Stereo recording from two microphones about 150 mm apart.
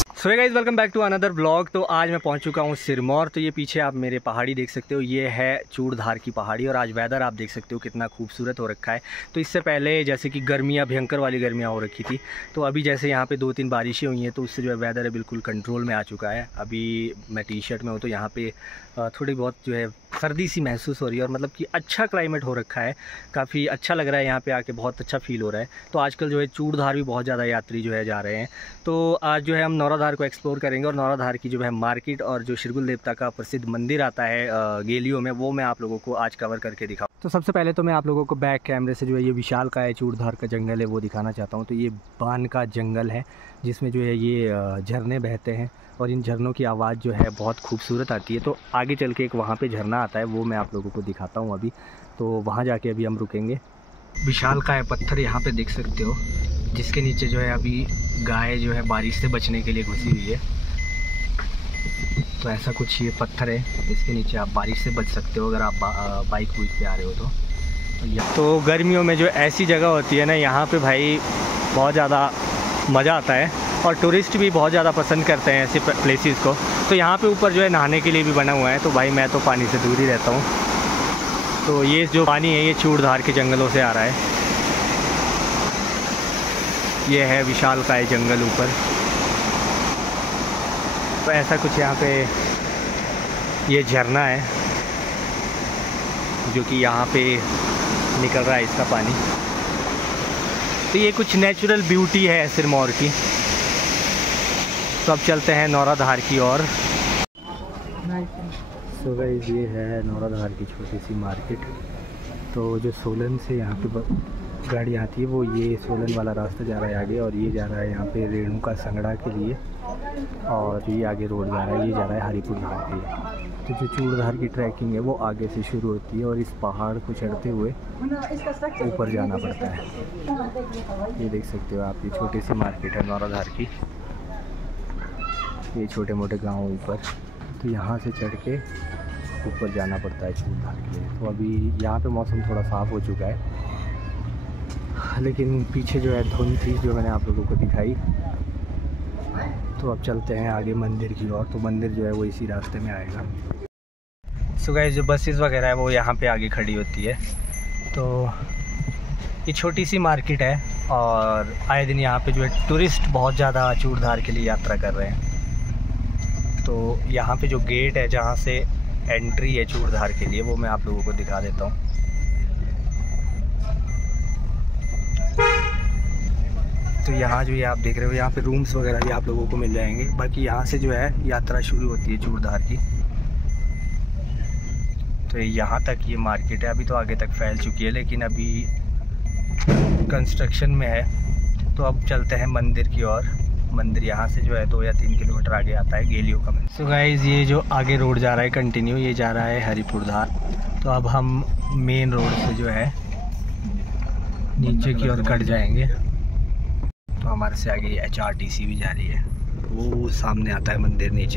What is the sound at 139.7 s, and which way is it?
Speech, 15° right (ahead or behind).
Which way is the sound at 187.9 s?
Centre (ahead or behind).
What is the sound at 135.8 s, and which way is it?
Speech, 10° right (ahead or behind).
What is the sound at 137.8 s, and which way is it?
Speech, 10° right (ahead or behind).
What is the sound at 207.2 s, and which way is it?
Speech, centre (ahead or behind).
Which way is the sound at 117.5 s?
10° right (ahead or behind).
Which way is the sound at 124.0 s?
20° right (ahead or behind).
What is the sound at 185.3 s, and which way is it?
Speech, 5° right (ahead or behind).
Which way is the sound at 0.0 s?
5° right (ahead or behind).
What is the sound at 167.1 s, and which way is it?
Speech, 5° right (ahead or behind).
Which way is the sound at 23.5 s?
5° right (ahead or behind).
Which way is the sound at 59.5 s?
15° right (ahead or behind).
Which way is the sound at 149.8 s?
25° right (ahead or behind).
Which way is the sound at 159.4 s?
5° right (ahead or behind).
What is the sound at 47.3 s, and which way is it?
Speech, centre (ahead or behind).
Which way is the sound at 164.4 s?
Centre (ahead or behind).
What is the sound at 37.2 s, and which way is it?
Speech, 15° right (ahead or behind).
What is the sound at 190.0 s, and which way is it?
Speech, 5° right (ahead or behind).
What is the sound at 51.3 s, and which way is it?
Speech, 25° right (ahead or behind).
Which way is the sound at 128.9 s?
15° right (ahead or behind).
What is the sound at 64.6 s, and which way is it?
Speech, centre (ahead or behind).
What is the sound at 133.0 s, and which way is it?
Speech, 5° left (ahead or behind).